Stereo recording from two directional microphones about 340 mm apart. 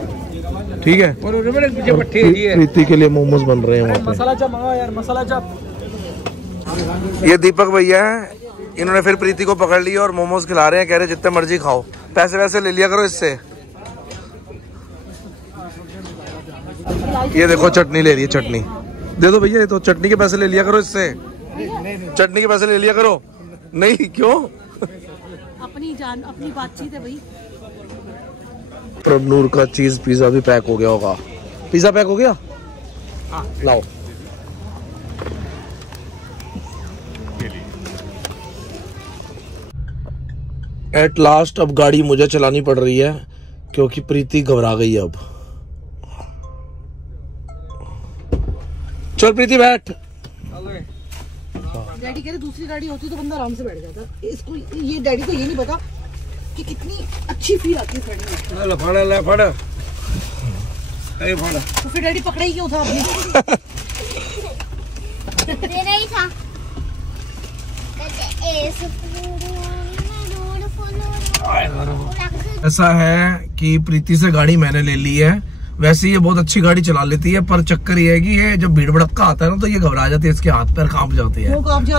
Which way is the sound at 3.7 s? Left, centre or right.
Centre.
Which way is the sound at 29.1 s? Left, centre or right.
Left.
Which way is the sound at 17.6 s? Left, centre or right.
Centre.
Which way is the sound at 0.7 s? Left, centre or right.
Centre.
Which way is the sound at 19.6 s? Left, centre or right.
Centre.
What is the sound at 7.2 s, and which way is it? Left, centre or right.
A man's voice, centre.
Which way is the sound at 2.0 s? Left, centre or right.
Centre.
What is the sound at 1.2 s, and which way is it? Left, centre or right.
Speech, left.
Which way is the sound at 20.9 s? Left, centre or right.
Centre.